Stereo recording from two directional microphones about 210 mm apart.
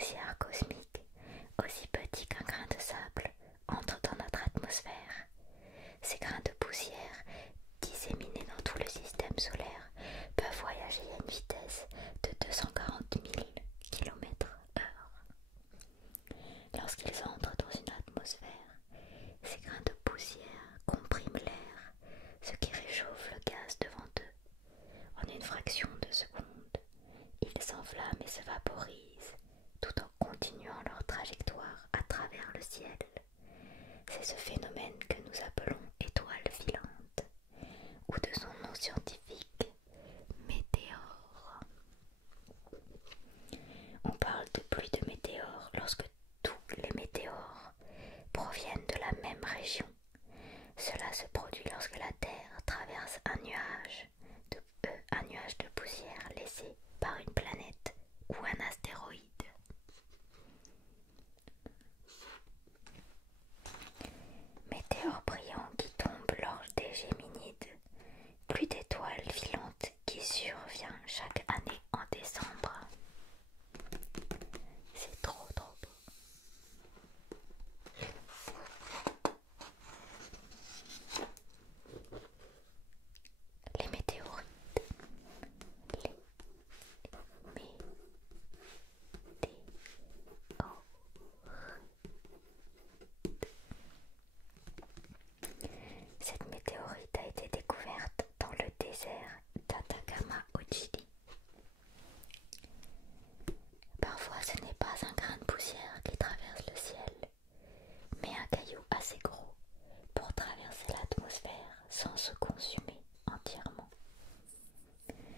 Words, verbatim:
lucière cosmique, aussi petit qu'un grain de sable, entre dans notre atmosphère. Ces grains de poussière, disséminés dans tout le système solaire, peuvent voyager à une vitesse de deux cent quarante mille kilomètres heure. Lorsqu'ils entrent dans une atmosphère, ces grains de poussière compriment l'air, ce qui réchauffe le gaz devant eux. En une fraction de seconde, ils s'enflamment et se vaporisent, tout en continuant leur trajectoire à travers le ciel. C'est ce phénomène que nous appelons étoile filante, ou de son nom scientifique, météore. On parle de pluie de météores lorsque tous les météores proviennent de la même région. Cela se produit lorsque la Terre traverse un nuage de, euh, un nuage de poussière laissé par une planète ou un astéroïde. Météores brillants qui tombent lors des Géminides, pluie d'étoiles filantes qui survient chaque année en décembre. C'est trop trop beau. Les météorites. Les météorites. Cette météorite a été découverte dans le désert d'Atacama au Chili. Parfois ce n'est pas un grain de poussière qui traverse le ciel, mais un caillou assez gros pour traverser l'atmosphère sans se consumer entièrement.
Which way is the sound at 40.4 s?
90° right.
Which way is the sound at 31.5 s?
40° left (ahead or behind).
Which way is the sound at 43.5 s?
30° left (ahead or behind).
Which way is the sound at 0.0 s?
10° right (ahead or behind).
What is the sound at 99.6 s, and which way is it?
Whispering, 25° left (ahead or behind).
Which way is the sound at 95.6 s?
10° left (ahead or behind).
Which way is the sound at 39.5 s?
10° right (ahead or behind).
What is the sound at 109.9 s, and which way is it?
Whispering, 25° left (ahead or behind).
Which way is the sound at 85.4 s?
5° left (ahead or behind).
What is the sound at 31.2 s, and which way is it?
Whispering, 25° left (ahead or behind).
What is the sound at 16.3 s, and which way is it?
Whispering, 25° left (ahead or behind).